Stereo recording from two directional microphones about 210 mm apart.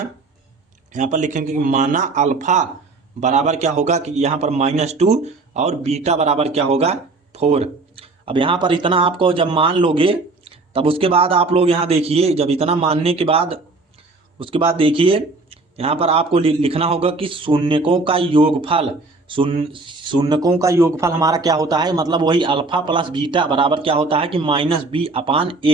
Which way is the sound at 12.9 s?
25° right (ahead or behind).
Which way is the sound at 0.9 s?
35° right (ahead or behind).